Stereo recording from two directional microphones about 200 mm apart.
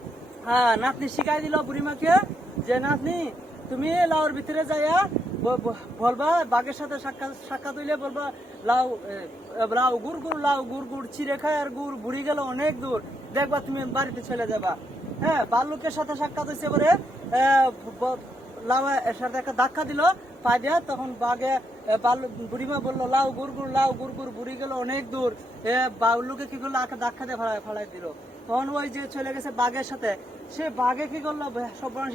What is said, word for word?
হ্যাঁ নাতনি শিখাই দিল বুড়িমাকে যে নাতনি তুমি লাউর ভিতরে যাইয়া বলবা বাঘের সাথে সাক্ষাৎ সাক্ষাৎ হইলে বলবা লাউ লাউ গুড় গুড় লাউ গুড় গুড় চিড়ে খায় আর গুড় বুড়ি গেল অনেক দূর দেখবা তুমি বাড়িতে চলে যাবা। হ্যাঁ ভাল্লুকের সাথে সাক্ষাৎ হয়েছে পরে লাউ এর সাথে একটা ধাক্কা দিল পা দিয়া, তখন বাঘে বুড়িমা বললো লাউ গুড় গুড় লাউ গুড় গুড় বুড়ি গেল অনেক দূর, ভাল্লুকে কি করলো আঁকে ধাক্কা দিয়ে ফাড়াই ফাড়াই দিল। তখন ওই যে চলে গেছে বাঘের সাথে, সে বাঘে কি করলো সব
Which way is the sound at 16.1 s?
15° right (ahead or behind).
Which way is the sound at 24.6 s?
20° right (ahead or behind).